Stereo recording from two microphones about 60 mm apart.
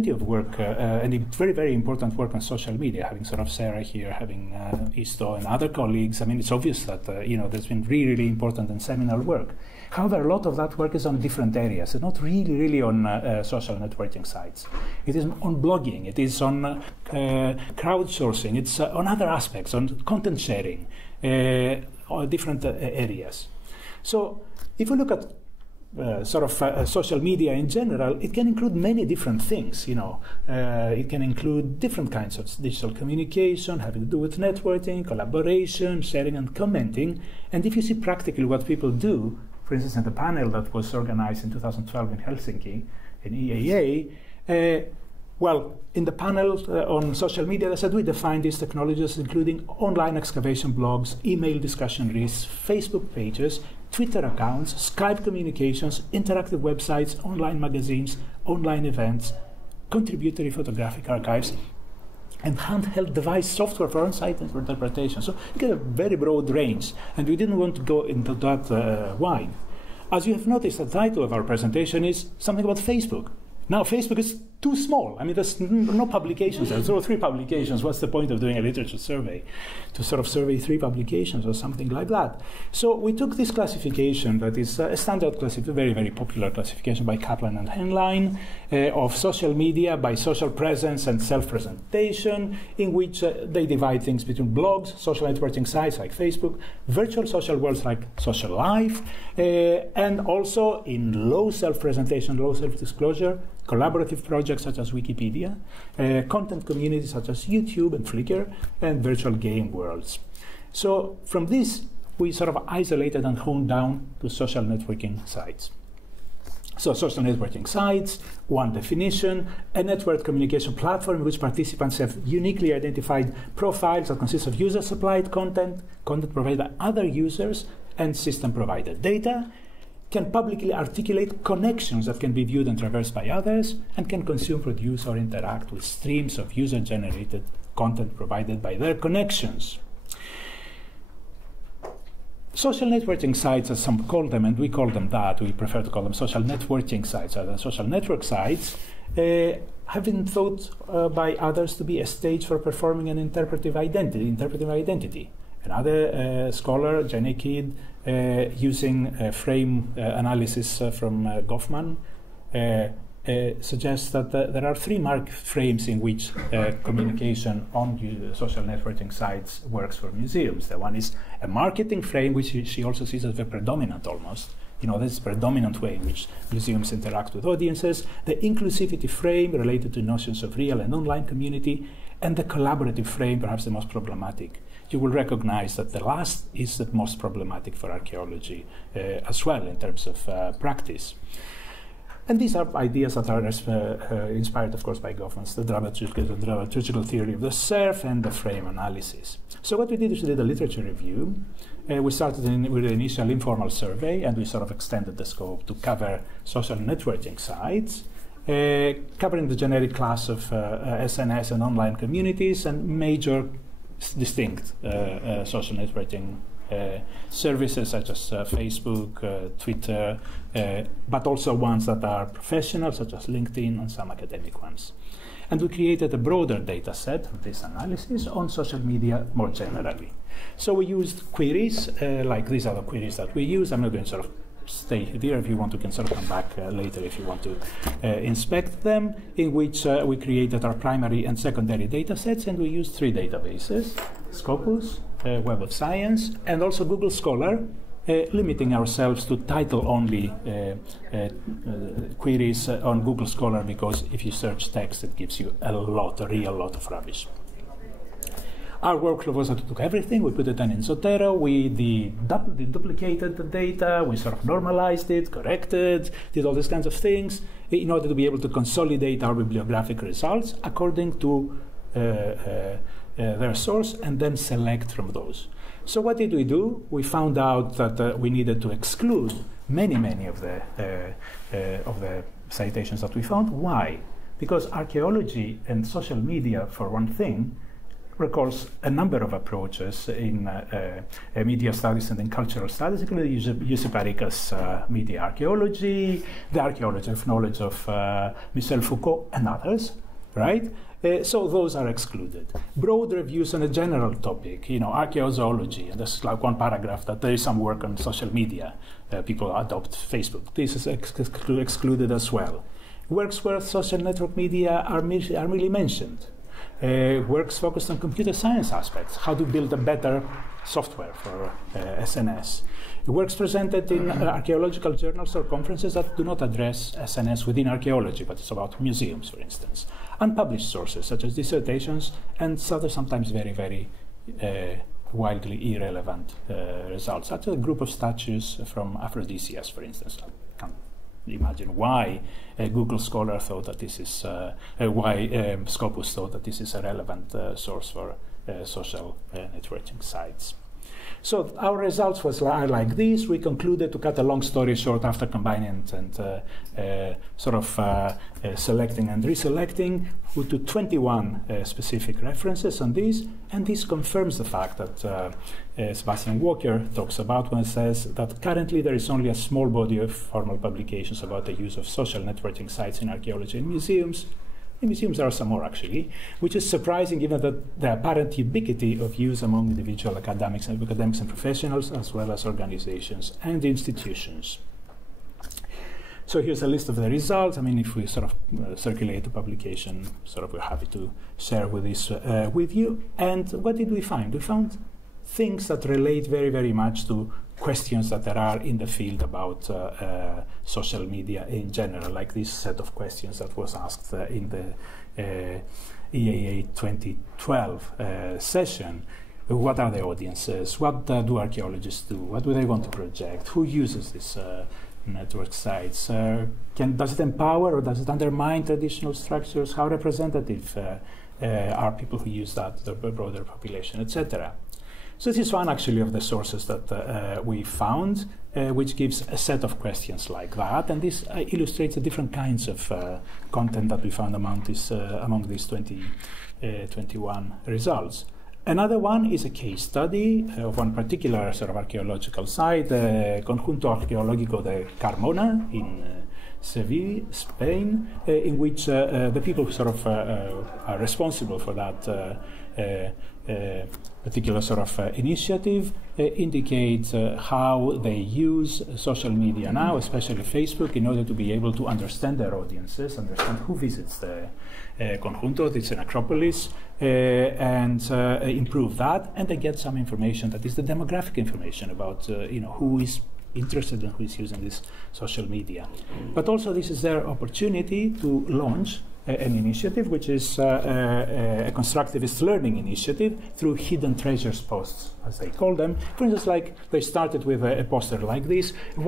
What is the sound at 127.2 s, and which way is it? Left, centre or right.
Speech, right.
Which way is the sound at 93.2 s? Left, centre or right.
Right.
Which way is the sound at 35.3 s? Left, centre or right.
Centre.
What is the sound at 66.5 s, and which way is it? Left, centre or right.
Speech, centre.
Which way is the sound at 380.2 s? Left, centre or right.
Centre.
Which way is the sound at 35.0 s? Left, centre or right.
Right.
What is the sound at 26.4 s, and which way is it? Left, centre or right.
Speech, right.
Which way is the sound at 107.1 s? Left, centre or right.
Right.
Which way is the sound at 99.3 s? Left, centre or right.
Centre.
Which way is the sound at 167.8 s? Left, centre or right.
Left.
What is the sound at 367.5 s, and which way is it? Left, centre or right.
Speech, right.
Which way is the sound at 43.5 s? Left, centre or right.
Centre.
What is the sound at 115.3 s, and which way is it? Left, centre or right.
Speech, right.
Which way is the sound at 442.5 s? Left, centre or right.
Centre.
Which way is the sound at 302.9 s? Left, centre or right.
Right.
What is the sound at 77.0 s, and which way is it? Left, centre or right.
Speech, centre.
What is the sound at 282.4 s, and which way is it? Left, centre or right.
Speech, centre.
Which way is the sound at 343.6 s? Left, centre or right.
Centre.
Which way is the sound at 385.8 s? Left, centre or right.
Right.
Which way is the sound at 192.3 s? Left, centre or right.
Right.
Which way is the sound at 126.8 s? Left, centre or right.
Centre.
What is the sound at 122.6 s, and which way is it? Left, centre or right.
Speech, centre.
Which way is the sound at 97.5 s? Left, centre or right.
Centre.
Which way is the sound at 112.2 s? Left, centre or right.
Centre.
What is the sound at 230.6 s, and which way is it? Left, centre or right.
Speech, centre.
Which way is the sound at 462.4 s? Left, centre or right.
Left.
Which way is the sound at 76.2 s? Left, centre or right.
Centre.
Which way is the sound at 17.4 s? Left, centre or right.
Centre.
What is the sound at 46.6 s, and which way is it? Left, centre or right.
Speech, centre.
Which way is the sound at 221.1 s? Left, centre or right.
Right.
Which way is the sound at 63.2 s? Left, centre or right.
Centre.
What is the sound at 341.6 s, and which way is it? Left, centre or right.
Speech, centre.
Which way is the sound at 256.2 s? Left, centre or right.
Right.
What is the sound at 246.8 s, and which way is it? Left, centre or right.
A man's voice, right.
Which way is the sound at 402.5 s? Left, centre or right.
Right.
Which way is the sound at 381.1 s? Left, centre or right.
Right.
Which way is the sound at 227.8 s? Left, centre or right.
Centre.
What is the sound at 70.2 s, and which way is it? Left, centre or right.
A man's voice, right.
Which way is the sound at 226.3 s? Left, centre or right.
Centre.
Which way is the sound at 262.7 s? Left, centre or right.
Left.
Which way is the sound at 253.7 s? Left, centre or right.
Centre.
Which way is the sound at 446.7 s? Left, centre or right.
Right.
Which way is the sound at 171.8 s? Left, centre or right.
Centre.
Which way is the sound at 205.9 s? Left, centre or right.
Right.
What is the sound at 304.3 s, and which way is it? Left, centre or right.
Speech, centre.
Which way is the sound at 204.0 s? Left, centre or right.
Centre.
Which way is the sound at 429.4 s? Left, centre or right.
Centre.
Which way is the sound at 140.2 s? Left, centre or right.
Centre.